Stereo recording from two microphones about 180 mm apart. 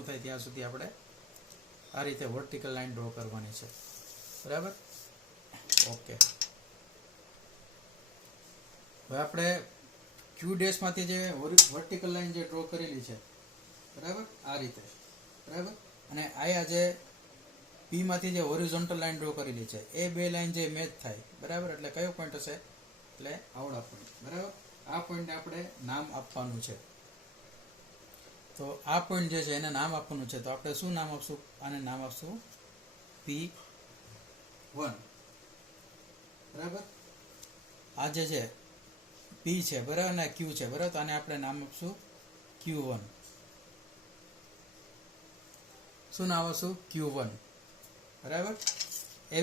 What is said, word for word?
થાય ત્યાં સુધી આપણે આ રીતે વર્ટિકલ લાઈન ડ્રો કરવાની છે, બરાબર. ઓકે, હવે આપણે ક્યુ ડેશમાંથી જે વર્ટિકલ લાઈન જે ડ્રો કરેલી છે, બરાબર, આ રીતે, બરાબર, અને આયા જે પી માંથી જે હોરિઝોન્ટલ લાઈન ડ્રો કરેલી છે એ બે લાઈન જે મેચ થાય, બરાબર, એટલે કયો પોઈન્ટ હશે? એટલે આવડા પોઈન્ટ, બરાબર. આ પોઈન્ટને આપણે નામ આપવાનું છે. તો આ પોઈન્ટ જે છે એને નામ આપવાનું છે, તો આપણે શું નામ આપશું? આને નામ આપશું પી વન, બરાબર. આ જે છે પી છે, બરાબર, ને ક્યુ છે, બરાબર, તો આને આપણે નામ આપશું ક્યુ વન. શું નામ આપશું? ક્યુ વન, બરાબર.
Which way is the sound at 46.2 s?
20° right (ahead or behind).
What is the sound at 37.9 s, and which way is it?
A man's voice, 35° right (ahead or behind).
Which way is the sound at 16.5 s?
30° right (ahead or behind).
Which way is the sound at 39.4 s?
35° right (ahead or behind).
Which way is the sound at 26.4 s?
30° right (ahead or behind).